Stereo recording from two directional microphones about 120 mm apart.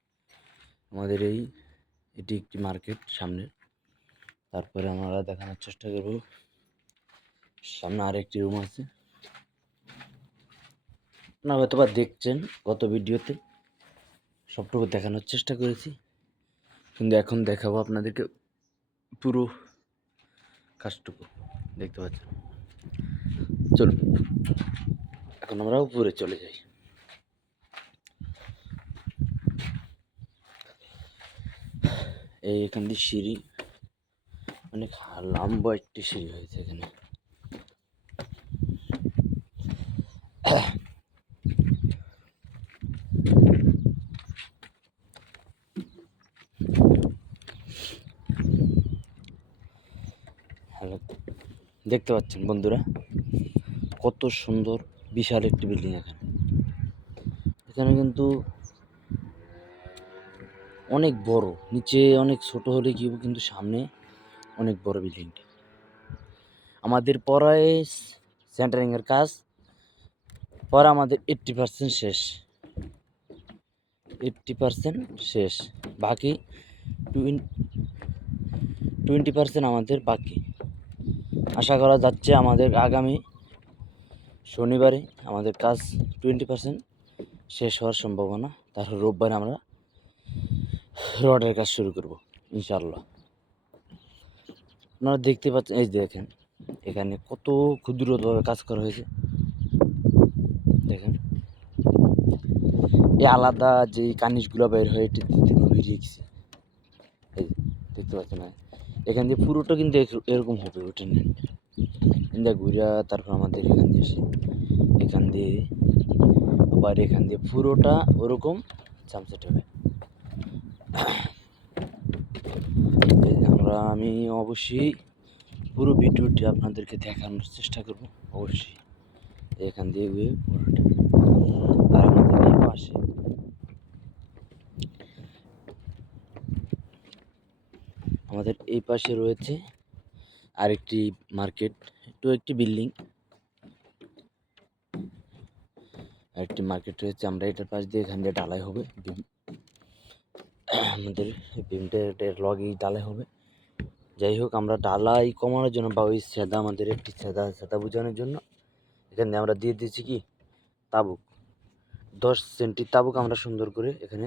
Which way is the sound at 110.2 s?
40° right (ahead or behind).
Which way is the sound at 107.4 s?
35° right (ahead or behind).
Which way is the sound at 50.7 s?
50° right (ahead or behind).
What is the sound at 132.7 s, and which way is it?
Speech, 65° right (ahead or behind).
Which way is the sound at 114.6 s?
40° right (ahead or behind).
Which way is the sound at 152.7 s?
30° right (ahead or behind).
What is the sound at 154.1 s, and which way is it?
Speech, 50° right (ahead or behind).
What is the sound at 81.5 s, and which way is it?
Speech, 55° right (ahead or behind).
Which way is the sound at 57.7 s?
45° right (ahead or behind).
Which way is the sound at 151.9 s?
20° right (ahead or behind).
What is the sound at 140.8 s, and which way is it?
Speech, 35° right (ahead or behind).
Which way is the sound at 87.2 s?
45° right (ahead or behind).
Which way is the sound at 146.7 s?
35° right (ahead or behind).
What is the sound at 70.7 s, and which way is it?
Speech, 35° right (ahead or behind).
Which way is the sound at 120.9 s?
45° right (ahead or behind).